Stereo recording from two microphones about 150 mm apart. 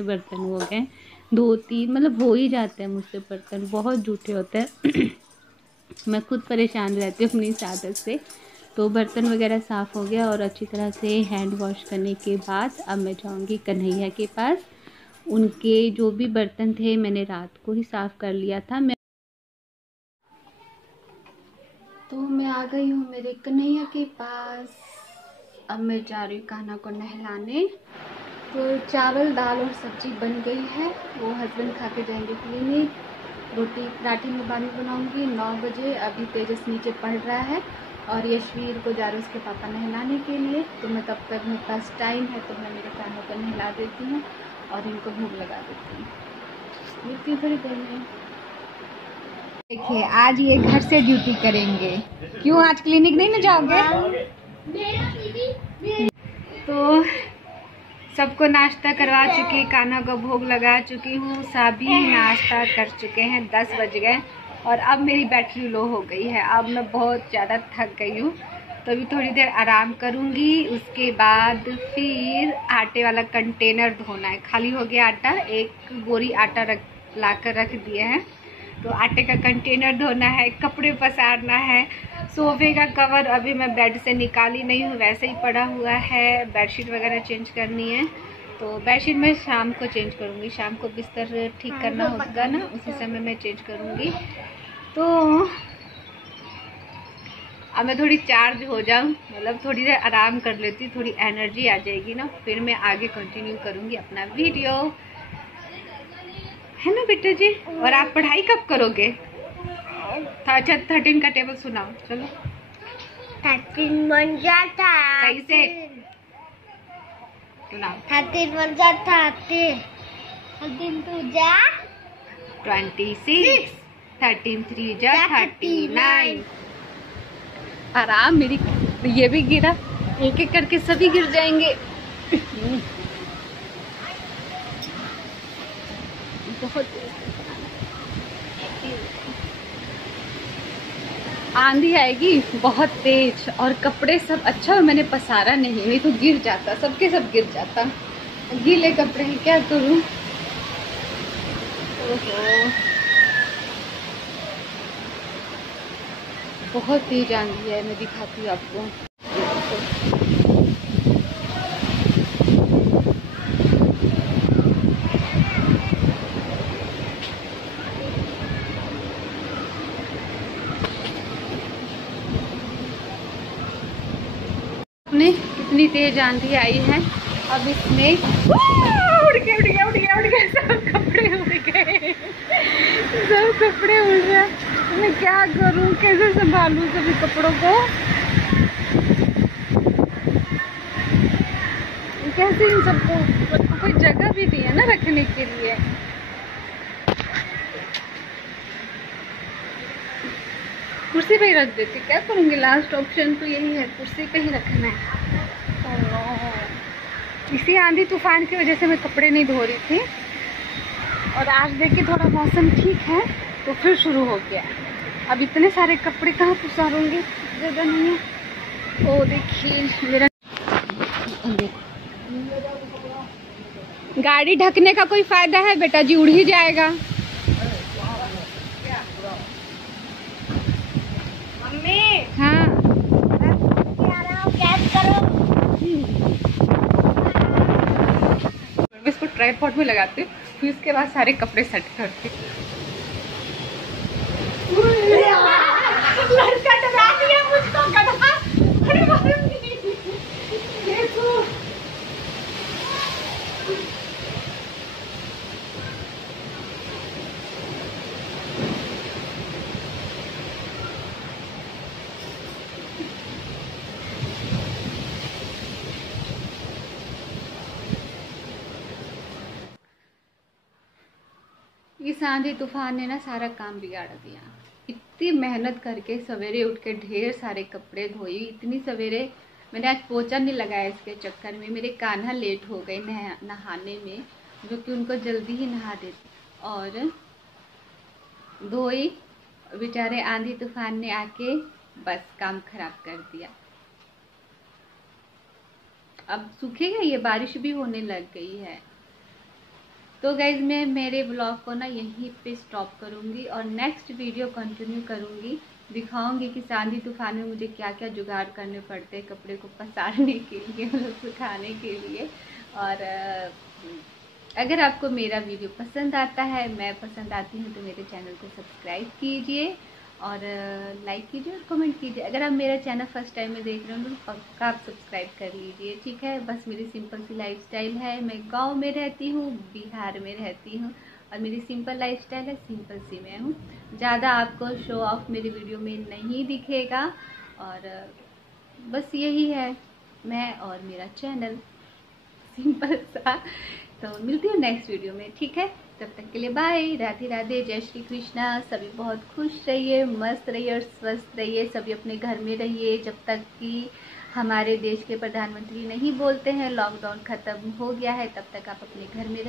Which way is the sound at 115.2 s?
15° left (ahead or behind).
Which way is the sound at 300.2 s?
10° right (ahead or behind).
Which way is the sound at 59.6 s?
15° left (ahead or behind).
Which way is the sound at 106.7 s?
10° left (ahead or behind).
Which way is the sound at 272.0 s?
5° right (ahead or behind).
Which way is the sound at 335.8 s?
10° right (ahead or behind).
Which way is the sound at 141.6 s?
10° left (ahead or behind).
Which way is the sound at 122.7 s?
15° left (ahead or behind).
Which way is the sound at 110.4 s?
10° left (ahead or behind).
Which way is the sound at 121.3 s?
35° right (ahead or behind).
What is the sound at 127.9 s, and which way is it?
A woman's voice, centre (ahead or behind).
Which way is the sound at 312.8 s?
10° right (ahead or behind).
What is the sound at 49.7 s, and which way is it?
A woman's voice, 20° right (ahead or behind).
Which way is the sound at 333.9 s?
10° right (ahead or behind).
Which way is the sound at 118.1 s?
25° right (ahead or behind).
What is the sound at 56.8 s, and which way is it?
A woman's voice, 15° left (ahead or behind).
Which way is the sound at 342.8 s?
10° right (ahead or behind).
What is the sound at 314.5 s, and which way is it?
A woman's voice, 10° right (ahead or behind).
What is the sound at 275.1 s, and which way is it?
A woman's voice, 5° right (ahead or behind).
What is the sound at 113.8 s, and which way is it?
Speech, 15° right (ahead or behind).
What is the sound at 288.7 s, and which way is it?
A woman's voice, 10° right (ahead or behind).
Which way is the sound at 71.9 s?
10° left (ahead or behind).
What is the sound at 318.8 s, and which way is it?
A woman's voice, 10° right (ahead or behind).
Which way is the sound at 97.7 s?
10° left (ahead or behind).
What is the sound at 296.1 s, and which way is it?
A woman's voice, 10° right (ahead or behind).